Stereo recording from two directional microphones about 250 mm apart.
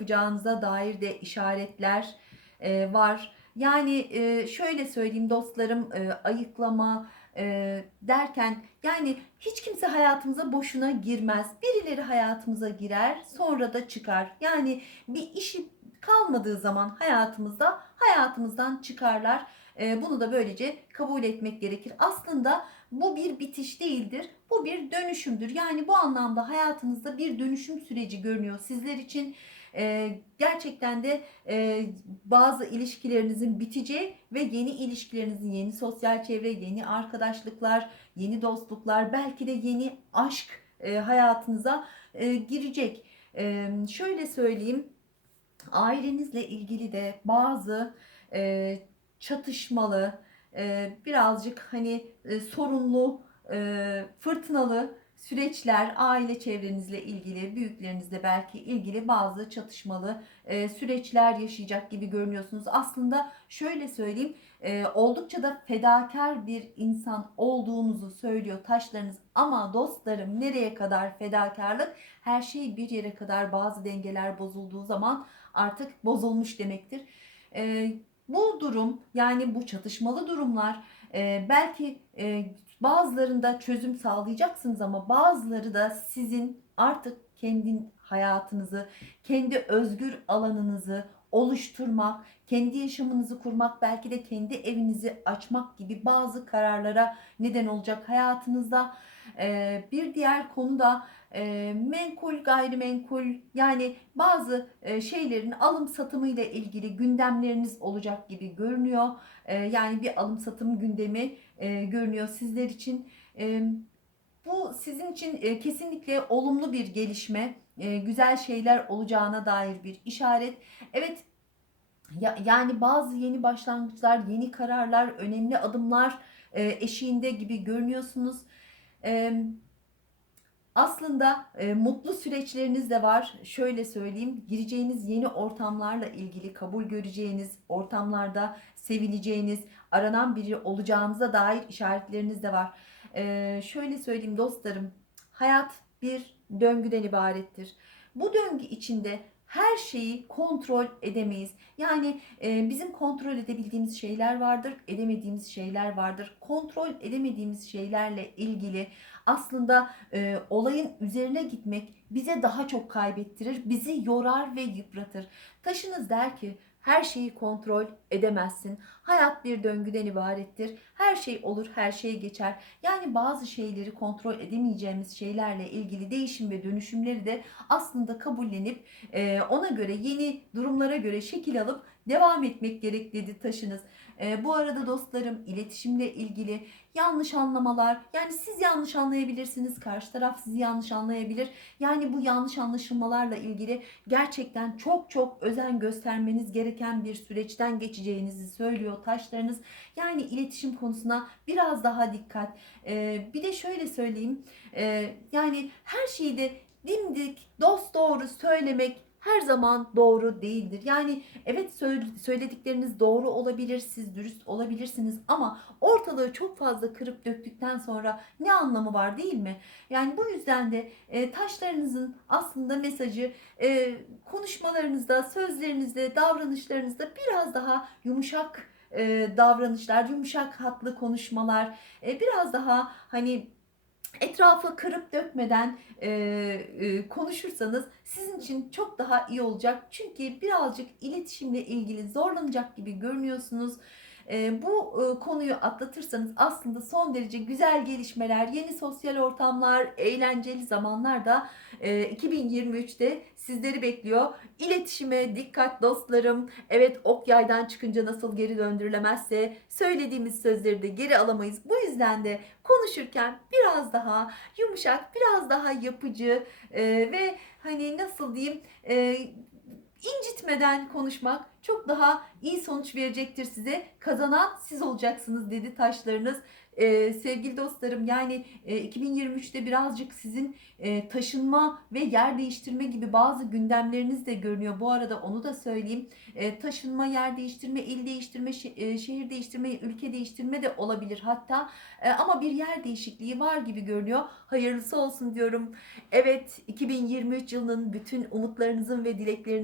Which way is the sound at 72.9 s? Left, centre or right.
Right.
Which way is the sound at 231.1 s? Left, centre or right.
Right.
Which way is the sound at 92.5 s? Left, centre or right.
Right.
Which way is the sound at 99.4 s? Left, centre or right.
Right.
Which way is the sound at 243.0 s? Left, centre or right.
Right.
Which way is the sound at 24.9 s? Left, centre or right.
Right.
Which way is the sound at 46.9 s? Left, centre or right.
Right.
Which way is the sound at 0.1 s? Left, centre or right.
Right.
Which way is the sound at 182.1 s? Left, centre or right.
Right.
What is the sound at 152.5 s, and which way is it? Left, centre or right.
Speech, right.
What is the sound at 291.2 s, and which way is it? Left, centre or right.
Speech, right.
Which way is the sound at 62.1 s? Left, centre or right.
Right.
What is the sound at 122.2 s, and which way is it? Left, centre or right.
A woman's voice, right.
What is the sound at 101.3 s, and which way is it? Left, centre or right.
Speech, right.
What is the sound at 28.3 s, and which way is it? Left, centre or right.
A woman's voice, right.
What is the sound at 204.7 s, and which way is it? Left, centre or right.
A woman's voice, right.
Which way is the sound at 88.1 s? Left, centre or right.
Right.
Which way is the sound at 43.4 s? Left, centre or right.
Right.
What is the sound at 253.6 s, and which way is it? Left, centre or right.
A woman's voice, right.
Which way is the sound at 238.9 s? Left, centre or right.
Right.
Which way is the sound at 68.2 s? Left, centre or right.
Right.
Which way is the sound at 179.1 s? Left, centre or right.
Right.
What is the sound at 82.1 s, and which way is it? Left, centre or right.
Speech, right.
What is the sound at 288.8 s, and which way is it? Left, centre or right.
Speech, right.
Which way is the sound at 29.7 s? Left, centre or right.
Right.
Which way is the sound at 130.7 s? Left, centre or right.
Right.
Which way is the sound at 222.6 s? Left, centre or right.
Right.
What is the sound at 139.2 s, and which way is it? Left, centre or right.
Speech, right.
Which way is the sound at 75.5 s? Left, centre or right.
Right.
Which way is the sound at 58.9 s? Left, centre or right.
Right.